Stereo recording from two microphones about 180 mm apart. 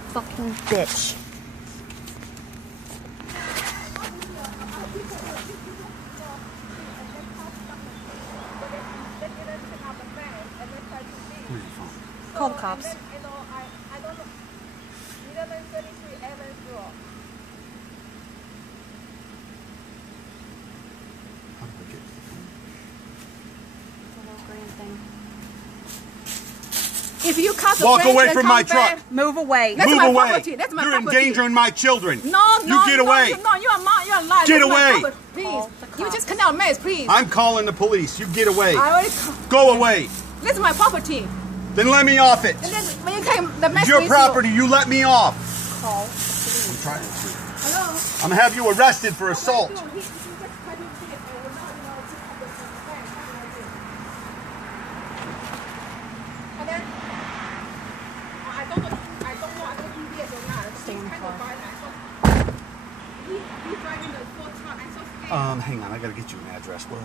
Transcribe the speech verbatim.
fucking bitch. Call the cops. How do I get to the phone? The little green thing. If you cut the Walk away from my truck. Move away. That's Move my away. Property. That's my You're property. endangering my children. No, no, you get no, away. No, you are not. You are lying. Get That's away. Please. You just cannot mess, please. I'm calling the police. You get away. I already Go away. This is my property. Then let me off it. And then when you came, the mess it's your property. You. you let me off. Call. Please. I'm trying to. Hello. I'm gonna have you arrested for assault. Um, hang on, I gotta get you an address. What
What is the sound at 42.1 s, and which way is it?
A man's voice, 15° right (ahead or behind).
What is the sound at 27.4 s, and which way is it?
Speech, centre (ahead or behind).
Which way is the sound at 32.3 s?
10° left (ahead or behind).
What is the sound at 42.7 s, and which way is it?
Speech, 5° right (ahead or behind).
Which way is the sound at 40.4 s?
5° left (ahead or behind).